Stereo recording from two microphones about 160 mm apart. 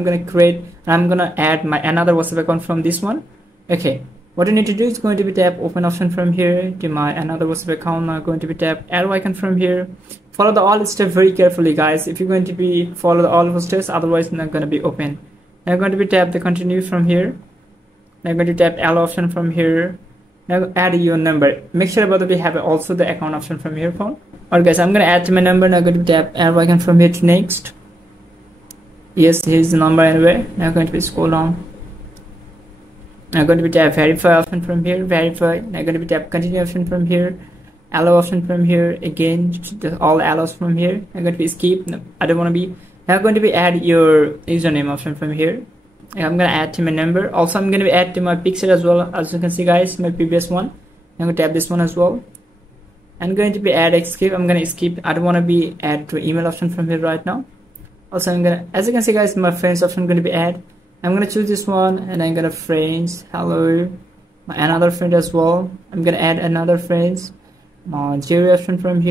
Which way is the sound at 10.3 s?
20° right (ahead or behind).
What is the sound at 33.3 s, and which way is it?
Speech, 10° right (ahead or behind).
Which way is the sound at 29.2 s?
15° right (ahead or behind).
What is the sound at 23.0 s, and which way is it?
Speech, 10° right (ahead or behind).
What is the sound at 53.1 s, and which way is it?
Speech, 15° right (ahead or behind).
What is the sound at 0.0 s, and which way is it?
Speech, 20° right (ahead or behind).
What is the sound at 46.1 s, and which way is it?
Speech, 10° right (ahead or behind).